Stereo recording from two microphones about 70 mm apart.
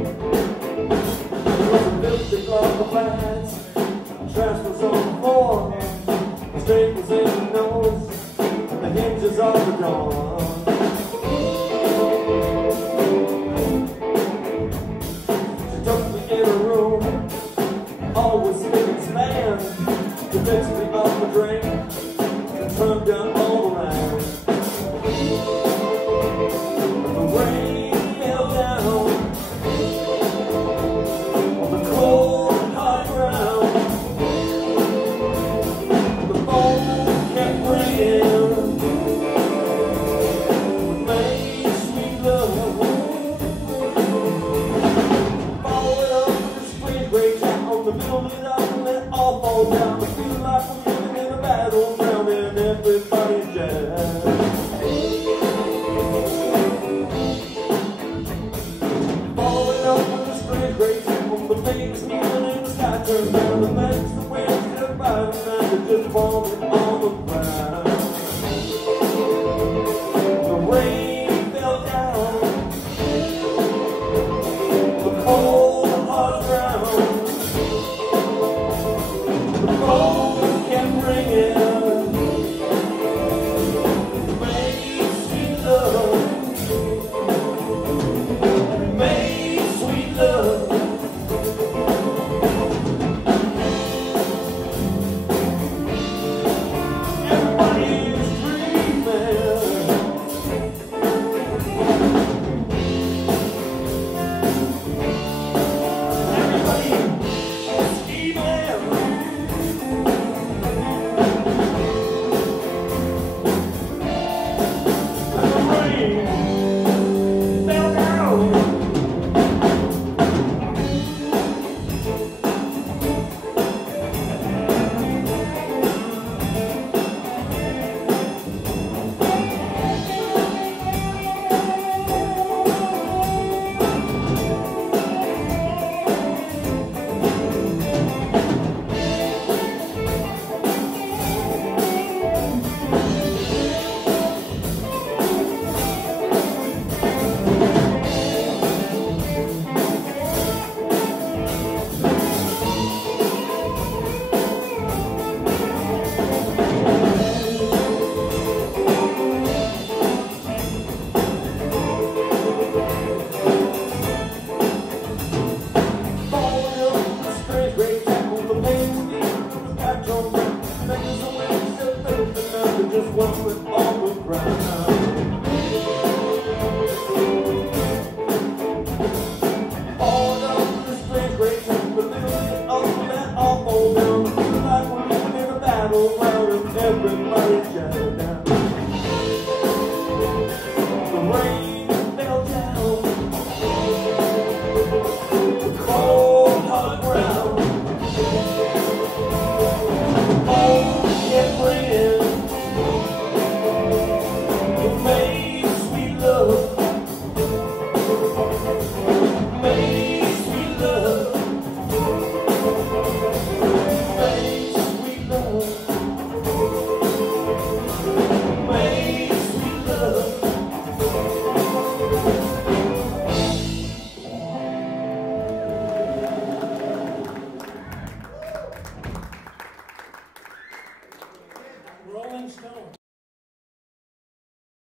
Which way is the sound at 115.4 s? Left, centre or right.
Centre.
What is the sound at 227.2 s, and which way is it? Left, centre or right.
Music, centre.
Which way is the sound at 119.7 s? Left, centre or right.
Centre.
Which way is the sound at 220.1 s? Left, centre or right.
Centre.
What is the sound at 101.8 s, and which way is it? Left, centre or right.
Music, centre.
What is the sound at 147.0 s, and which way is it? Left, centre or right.
Music, centre.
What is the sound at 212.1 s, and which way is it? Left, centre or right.
Music, centre.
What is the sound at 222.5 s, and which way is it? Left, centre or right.
Music, centre.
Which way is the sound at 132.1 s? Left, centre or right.
Centre.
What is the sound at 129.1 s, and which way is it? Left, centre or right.
Music, centre.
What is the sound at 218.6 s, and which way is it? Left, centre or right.
Music, centre.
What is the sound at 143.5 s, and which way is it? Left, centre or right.
Music, centre.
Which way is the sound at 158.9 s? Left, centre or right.
Centre.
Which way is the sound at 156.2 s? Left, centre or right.
Centre.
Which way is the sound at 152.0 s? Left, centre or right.
Centre.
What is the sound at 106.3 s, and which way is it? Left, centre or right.
Music, centre.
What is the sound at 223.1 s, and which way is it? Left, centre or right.
Music, centre.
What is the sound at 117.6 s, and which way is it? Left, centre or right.
Music, centre.